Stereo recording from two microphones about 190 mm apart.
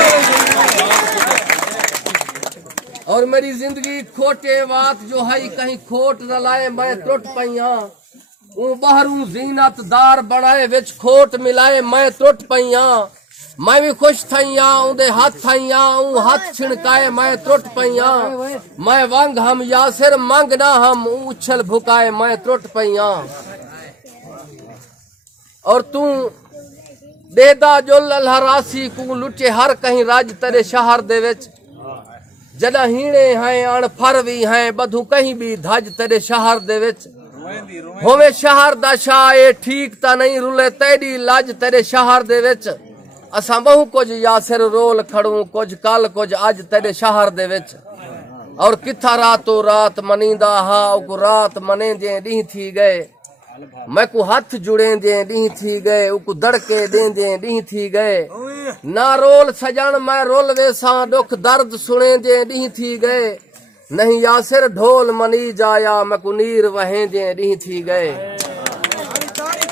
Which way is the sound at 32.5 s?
5° right (ahead or behind).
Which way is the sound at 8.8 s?
60° right (ahead or behind).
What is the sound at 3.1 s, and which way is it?
A man's voice, 65° right (ahead or behind).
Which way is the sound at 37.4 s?
35° left (ahead or behind).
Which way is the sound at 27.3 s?
5° right (ahead or behind).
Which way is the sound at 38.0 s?
5° right (ahead or behind).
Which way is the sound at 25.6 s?
10° right (ahead or behind).